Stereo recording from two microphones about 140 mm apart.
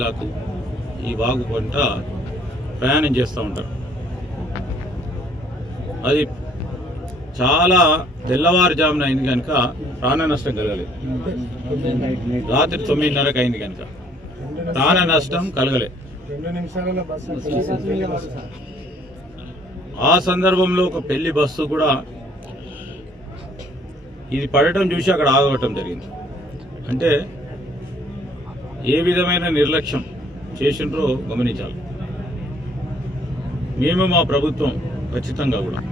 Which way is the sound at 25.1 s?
20° right (ahead or behind).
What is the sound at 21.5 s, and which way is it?
A man's voice, 25° right (ahead or behind).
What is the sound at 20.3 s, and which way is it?
A man's voice, 15° right (ahead or behind).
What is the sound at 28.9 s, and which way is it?
A man's voice, 20° right (ahead or behind).